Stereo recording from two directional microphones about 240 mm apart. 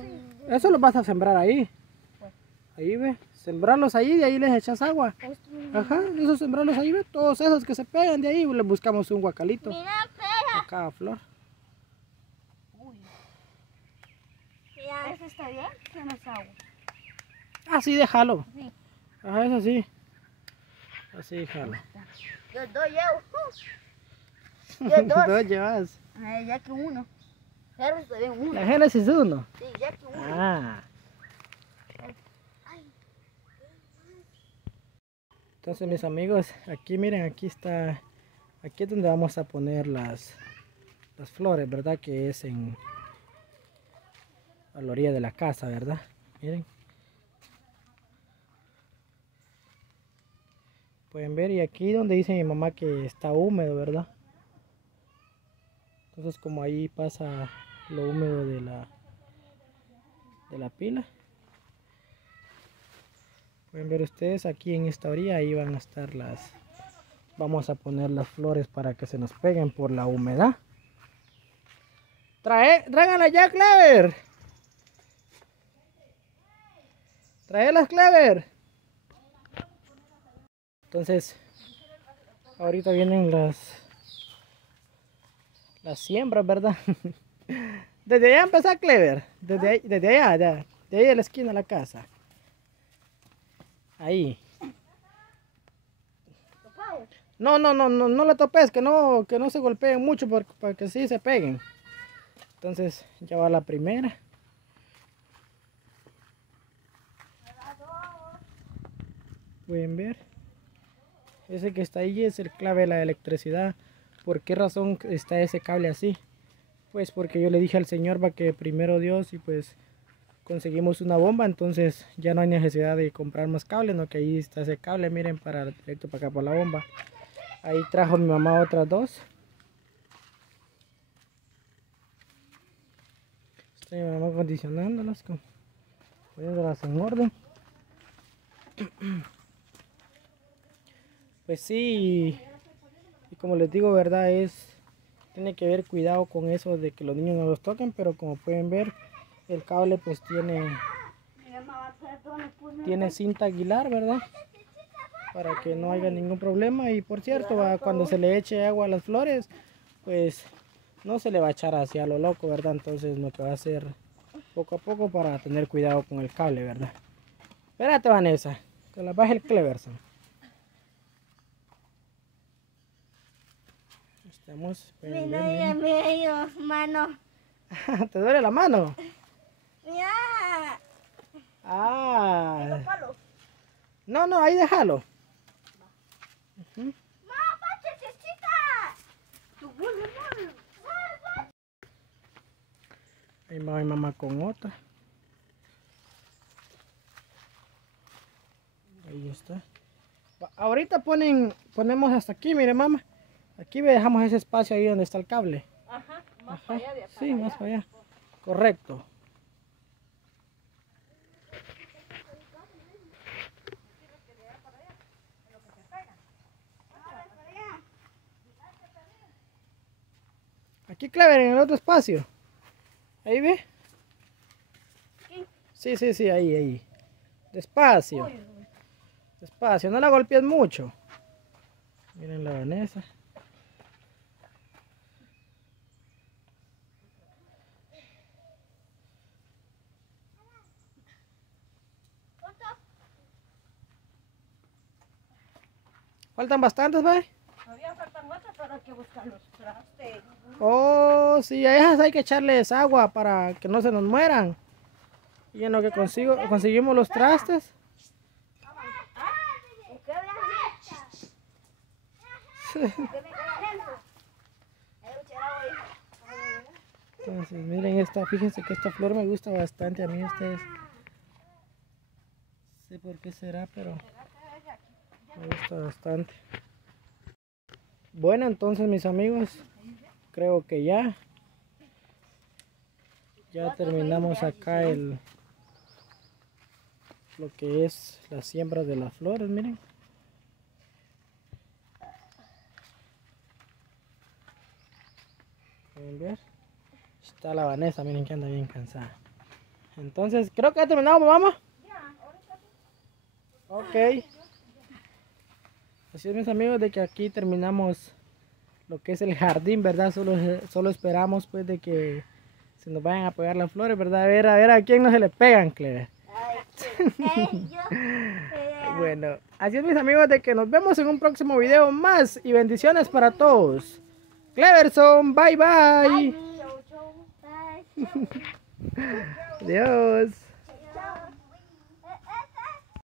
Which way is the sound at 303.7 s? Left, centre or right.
Right.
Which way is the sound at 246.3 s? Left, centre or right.
Right.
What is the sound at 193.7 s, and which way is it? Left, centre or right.
Speech, right.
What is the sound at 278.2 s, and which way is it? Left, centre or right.
Speech, right.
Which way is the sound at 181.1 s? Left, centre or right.
Right.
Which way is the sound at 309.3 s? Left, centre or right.
Right.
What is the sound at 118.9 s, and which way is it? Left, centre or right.
Speech, right.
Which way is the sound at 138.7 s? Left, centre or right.
Right.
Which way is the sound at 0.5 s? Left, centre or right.
Right.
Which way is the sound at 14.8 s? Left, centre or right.
Centre.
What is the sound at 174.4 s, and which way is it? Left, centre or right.
Speech, right.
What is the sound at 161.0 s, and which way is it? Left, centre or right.
Speech, right.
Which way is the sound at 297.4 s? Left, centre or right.
Right.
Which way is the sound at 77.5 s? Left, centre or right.
Right.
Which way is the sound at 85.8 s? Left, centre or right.
Right.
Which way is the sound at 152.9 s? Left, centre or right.
Right.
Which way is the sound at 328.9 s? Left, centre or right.
Right.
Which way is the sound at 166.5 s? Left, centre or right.
Right.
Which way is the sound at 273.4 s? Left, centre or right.
Right.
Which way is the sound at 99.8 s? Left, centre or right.
Right.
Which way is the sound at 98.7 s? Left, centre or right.
Right.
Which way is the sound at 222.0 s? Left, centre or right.
Right.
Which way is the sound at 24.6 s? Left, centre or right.
Right.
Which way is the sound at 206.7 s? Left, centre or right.
Right.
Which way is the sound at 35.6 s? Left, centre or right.
Right.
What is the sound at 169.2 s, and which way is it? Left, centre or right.
Speech, right.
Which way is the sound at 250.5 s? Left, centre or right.
Right.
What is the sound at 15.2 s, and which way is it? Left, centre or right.
Speech, right.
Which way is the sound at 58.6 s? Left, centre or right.
Right.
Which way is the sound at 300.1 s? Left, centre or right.
Right.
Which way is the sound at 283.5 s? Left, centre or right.
Right.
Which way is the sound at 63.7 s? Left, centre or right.
Right.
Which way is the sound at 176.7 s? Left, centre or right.
Right.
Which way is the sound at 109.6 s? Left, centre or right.
Right.